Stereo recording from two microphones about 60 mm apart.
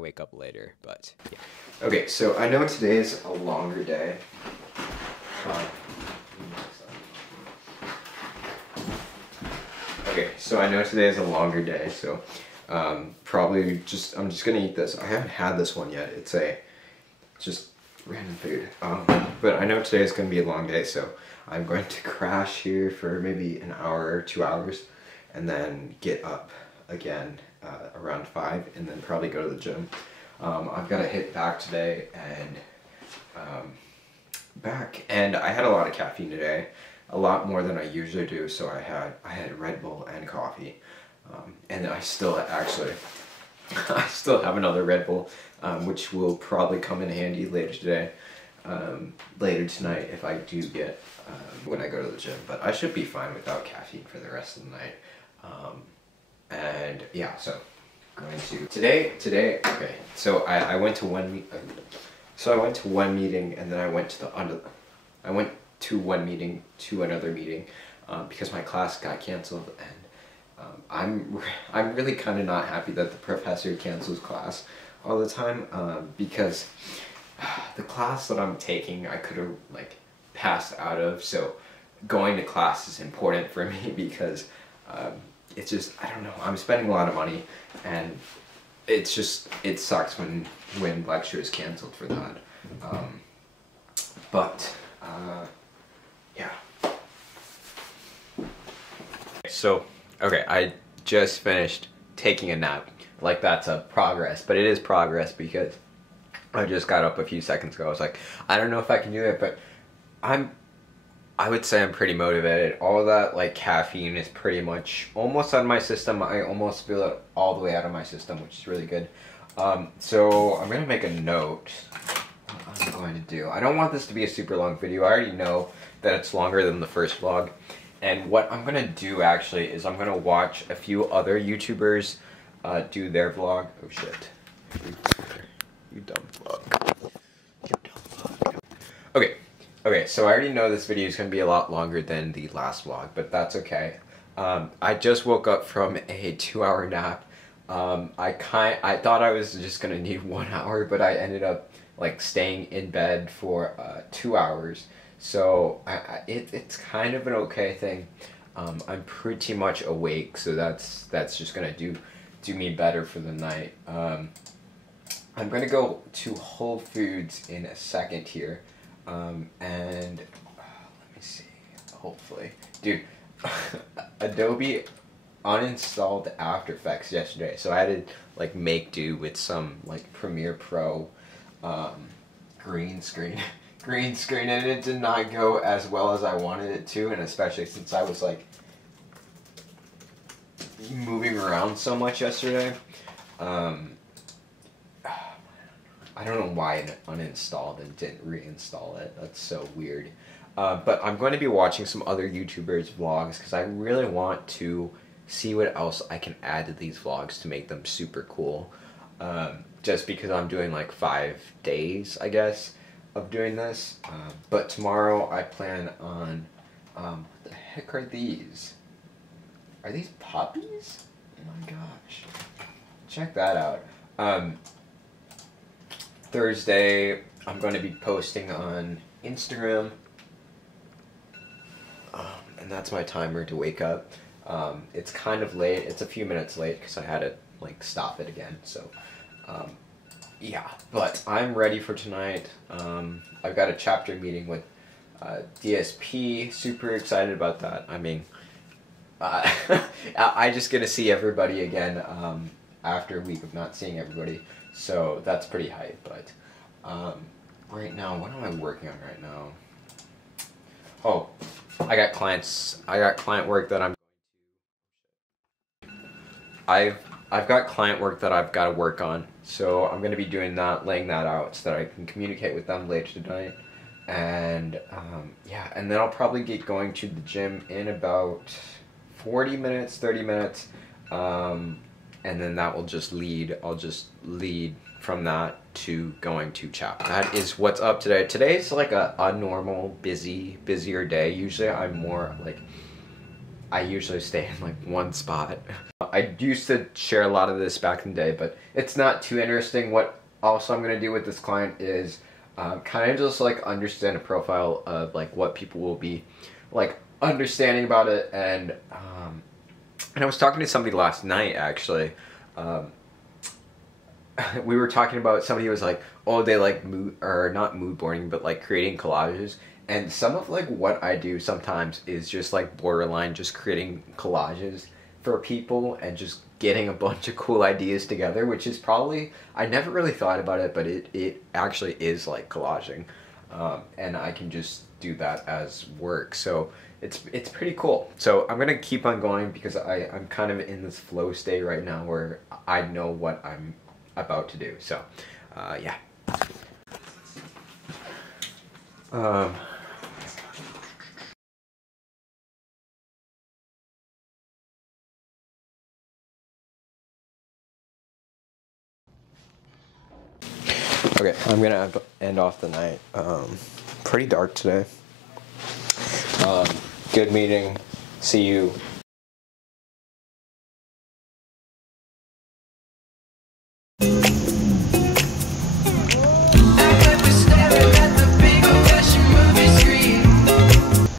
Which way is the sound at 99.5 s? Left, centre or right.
Centre.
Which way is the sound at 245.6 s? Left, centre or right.
Right.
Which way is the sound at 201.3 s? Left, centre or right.
Centre.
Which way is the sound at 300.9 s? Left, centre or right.
Centre.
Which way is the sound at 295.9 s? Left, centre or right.
Right.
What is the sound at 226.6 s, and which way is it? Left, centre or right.
Speech, centre.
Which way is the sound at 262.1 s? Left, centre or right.
Centre.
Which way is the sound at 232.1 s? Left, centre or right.
Centre.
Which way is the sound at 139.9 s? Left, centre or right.
Right.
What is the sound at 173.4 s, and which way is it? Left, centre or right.
Speech, right.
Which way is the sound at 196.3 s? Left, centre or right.
Right.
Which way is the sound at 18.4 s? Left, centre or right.
Right.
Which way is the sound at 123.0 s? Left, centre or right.
Centre.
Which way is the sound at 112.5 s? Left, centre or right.
Centre.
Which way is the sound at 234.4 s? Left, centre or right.
Centre.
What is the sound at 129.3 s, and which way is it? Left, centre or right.
Speech, right.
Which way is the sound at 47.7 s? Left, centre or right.
Centre.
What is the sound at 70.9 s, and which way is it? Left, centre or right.
Speech, centre.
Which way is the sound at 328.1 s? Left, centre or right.
Centre.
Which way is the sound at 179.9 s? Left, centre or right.
Right.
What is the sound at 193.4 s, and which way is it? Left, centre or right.
Speech, centre.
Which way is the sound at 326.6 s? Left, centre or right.
Centre.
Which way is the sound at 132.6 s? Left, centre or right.
Right.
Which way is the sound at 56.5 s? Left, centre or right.
Centre.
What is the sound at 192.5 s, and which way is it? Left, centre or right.
Speech, centre.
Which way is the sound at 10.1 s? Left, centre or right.
Centre.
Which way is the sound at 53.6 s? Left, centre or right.
Centre.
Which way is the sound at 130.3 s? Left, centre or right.
Right.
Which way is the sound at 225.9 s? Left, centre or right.
Right.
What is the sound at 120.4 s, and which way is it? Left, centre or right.
Speech, right.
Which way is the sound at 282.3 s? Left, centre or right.
Centre.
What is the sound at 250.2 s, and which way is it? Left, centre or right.
Speech, centre.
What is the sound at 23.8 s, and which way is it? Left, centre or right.
Speech, centre.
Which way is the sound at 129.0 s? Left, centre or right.
Centre.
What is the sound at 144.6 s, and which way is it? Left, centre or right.
Speech, centre.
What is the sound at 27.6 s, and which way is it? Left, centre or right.
Speech, centre.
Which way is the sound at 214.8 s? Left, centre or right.
Centre.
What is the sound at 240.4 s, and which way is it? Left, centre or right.
Speech, right.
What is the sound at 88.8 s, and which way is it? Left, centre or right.
Speech, centre.